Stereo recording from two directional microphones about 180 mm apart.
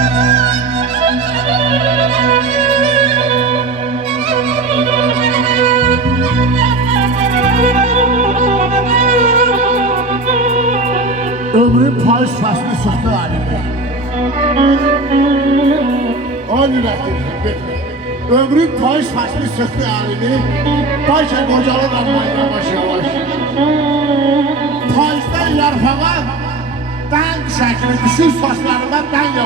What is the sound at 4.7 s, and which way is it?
Music, 35° right (ahead or behind).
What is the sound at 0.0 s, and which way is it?
Music, 30° right (ahead or behind).